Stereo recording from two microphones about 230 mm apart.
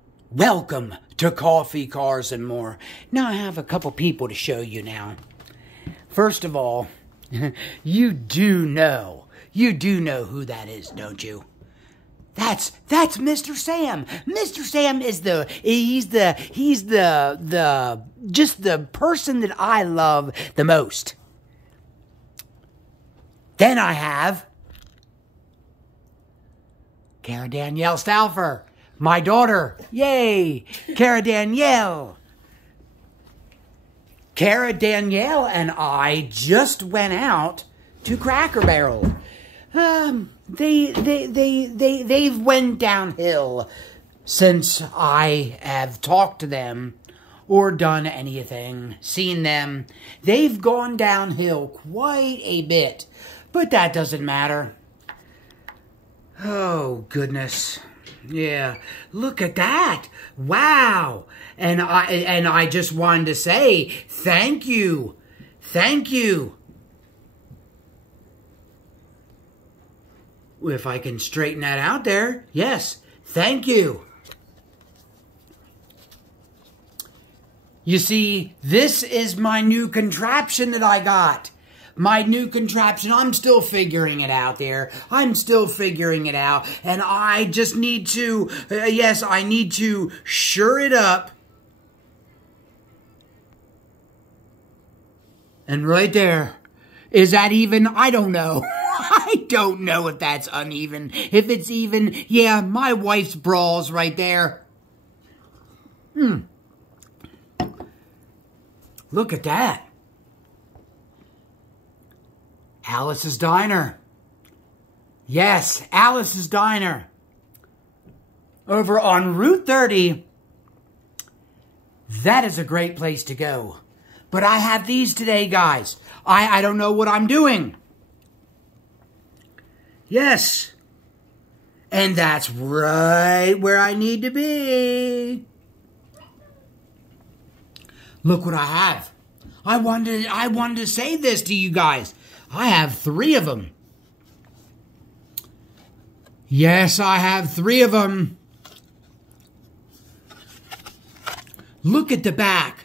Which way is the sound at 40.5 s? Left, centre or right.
Centre.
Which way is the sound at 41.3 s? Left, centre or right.
Centre.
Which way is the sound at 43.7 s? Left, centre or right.
Centre.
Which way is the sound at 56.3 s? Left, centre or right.
Centre.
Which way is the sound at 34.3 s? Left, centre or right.
Centre.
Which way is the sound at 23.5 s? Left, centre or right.
Centre.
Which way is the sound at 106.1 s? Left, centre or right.
Centre.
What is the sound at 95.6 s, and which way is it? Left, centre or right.
Speech, centre.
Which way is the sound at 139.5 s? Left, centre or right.
Centre.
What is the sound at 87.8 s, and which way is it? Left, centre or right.
Speech, centre.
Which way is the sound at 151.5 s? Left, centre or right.
Centre.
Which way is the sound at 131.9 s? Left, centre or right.
Centre.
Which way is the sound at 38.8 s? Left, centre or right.
Right.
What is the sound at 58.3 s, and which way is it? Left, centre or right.
Speech, centre.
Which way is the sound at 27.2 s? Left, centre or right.
Centre.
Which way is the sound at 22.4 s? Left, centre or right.
Centre.